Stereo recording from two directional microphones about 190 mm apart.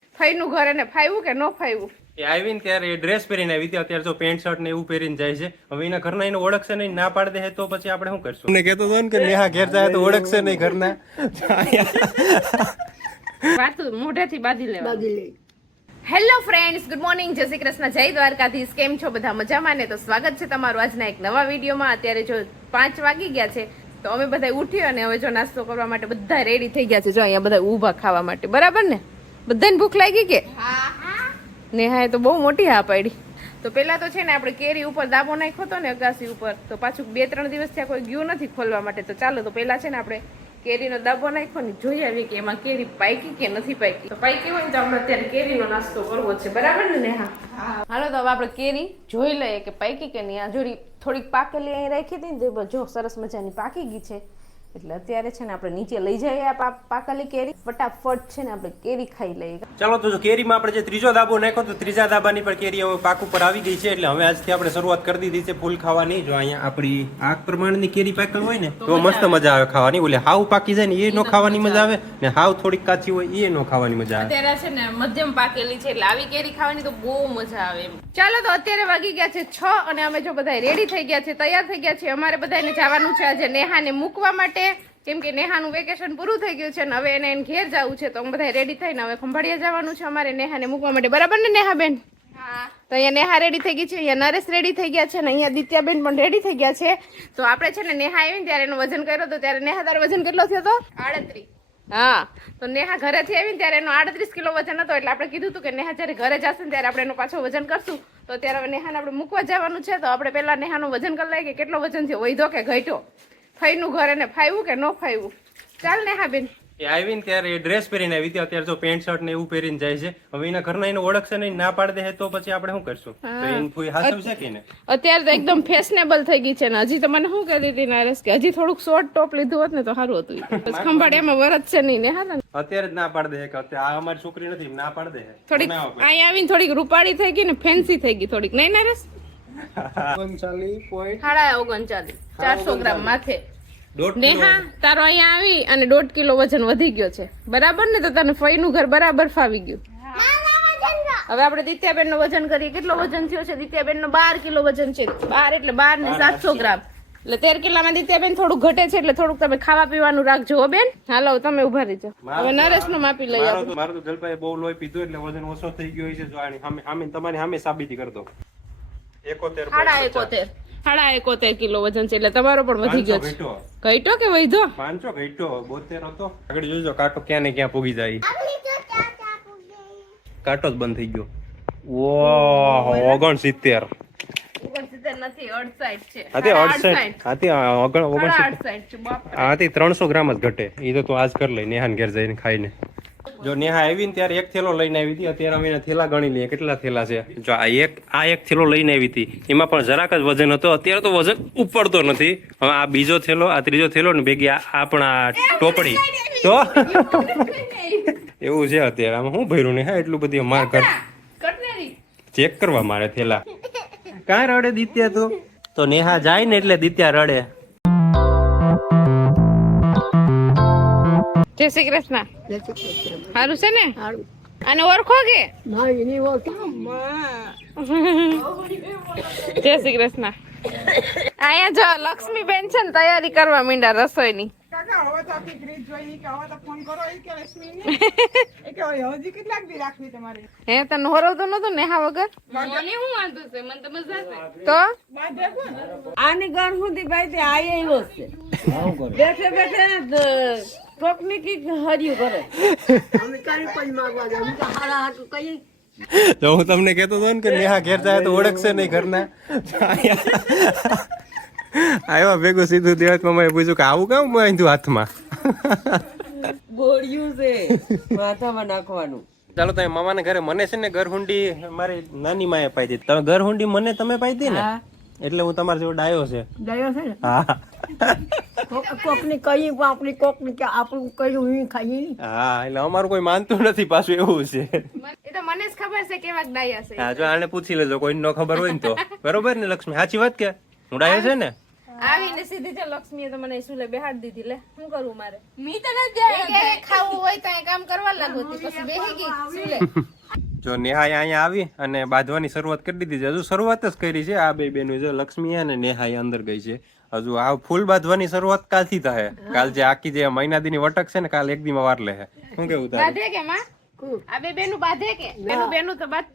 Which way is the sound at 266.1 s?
40° right (ahead or behind).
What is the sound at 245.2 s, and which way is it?
Speech, 75° right (ahead or behind).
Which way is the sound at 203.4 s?
Centre (ahead or behind).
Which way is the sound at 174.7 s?
10° left (ahead or behind).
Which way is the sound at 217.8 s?
Centre (ahead or behind).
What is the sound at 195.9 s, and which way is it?
Speech, 20° left (ahead or behind).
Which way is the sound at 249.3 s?
45° left (ahead or behind).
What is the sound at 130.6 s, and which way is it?
A woman's voice, 35° right (ahead or behind).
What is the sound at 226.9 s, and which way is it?
A woman's voice, 15° right (ahead or behind).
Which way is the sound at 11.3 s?
55° right (ahead or behind).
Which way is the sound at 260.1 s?
25° right (ahead or behind).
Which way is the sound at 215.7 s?
25° left (ahead or behind).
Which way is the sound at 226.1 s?
30° right (ahead or behind).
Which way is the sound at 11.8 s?
25° right (ahead or behind).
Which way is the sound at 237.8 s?
25° right (ahead or behind).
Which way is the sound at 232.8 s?
5° left (ahead or behind).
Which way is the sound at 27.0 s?
15° right (ahead or behind).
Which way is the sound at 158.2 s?
20° right (ahead or behind).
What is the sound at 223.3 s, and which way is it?
Speech, 20° right (ahead or behind).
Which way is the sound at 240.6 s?
20° right (ahead or behind).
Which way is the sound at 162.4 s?
30° right (ahead or behind).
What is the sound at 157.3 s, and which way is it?
A woman's voice, 25° right (ahead or behind).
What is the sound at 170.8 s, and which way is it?
A woman's voice, 40° right (ahead or behind).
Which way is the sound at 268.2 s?
15° left (ahead or behind).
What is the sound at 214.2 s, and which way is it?
A man's voice, 10° left (ahead or behind).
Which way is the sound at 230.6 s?
55° right (ahead or behind).